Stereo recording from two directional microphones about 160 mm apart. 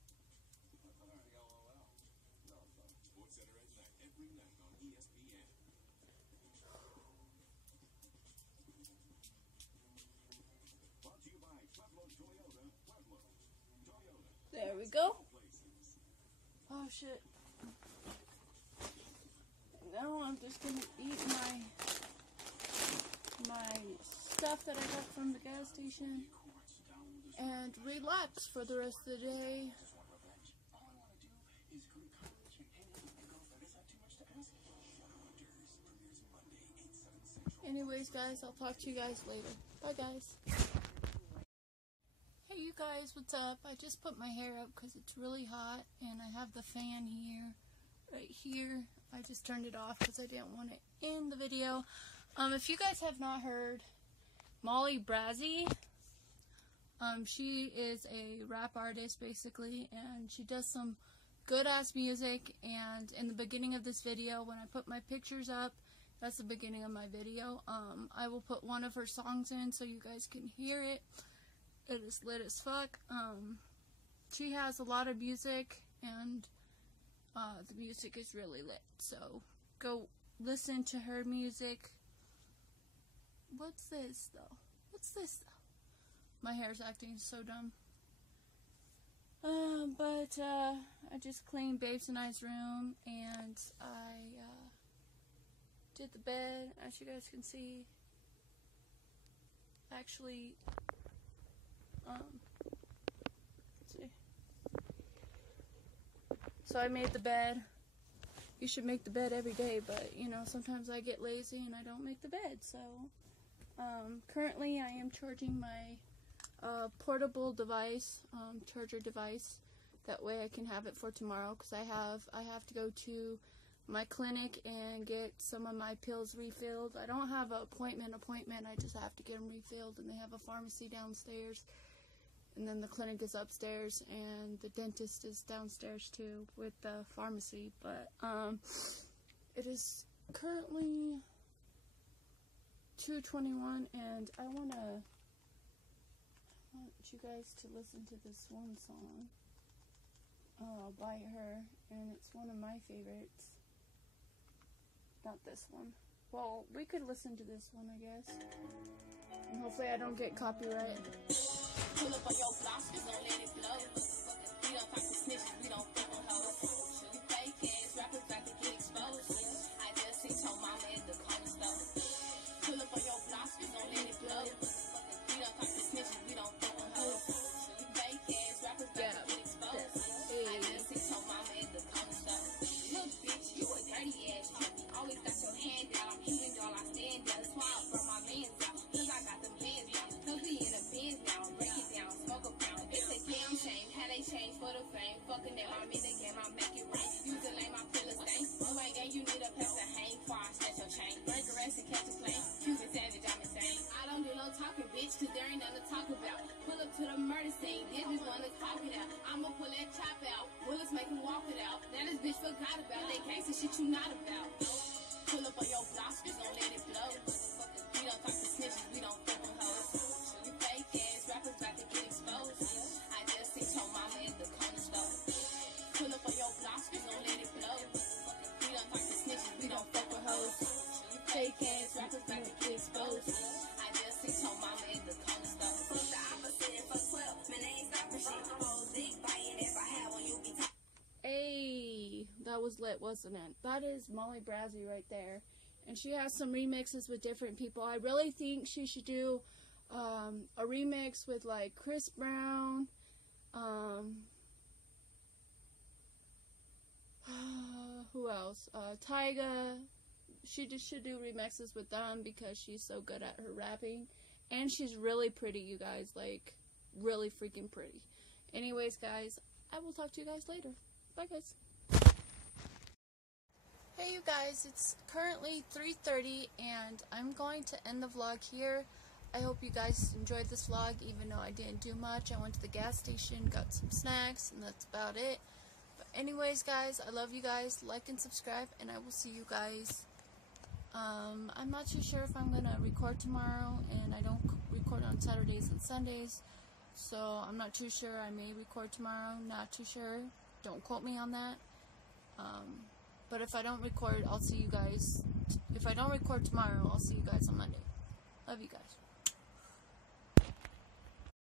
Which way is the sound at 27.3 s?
25° right (ahead or behind).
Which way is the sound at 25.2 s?
20° right (ahead or behind).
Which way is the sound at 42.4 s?
25° right (ahead or behind).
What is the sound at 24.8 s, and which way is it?
Speech, 5° right (ahead or behind).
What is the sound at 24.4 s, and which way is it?
Speech, 20° right (ahead or behind).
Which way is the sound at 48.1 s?
35° right (ahead or behind).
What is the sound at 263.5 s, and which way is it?
A woman's voice, 30° right (ahead or behind).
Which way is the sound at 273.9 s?
25° right (ahead or behind).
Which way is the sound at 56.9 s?
25° right (ahead or behind).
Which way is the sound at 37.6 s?
20° right (ahead or behind).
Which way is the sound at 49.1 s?
15° right (ahead or behind).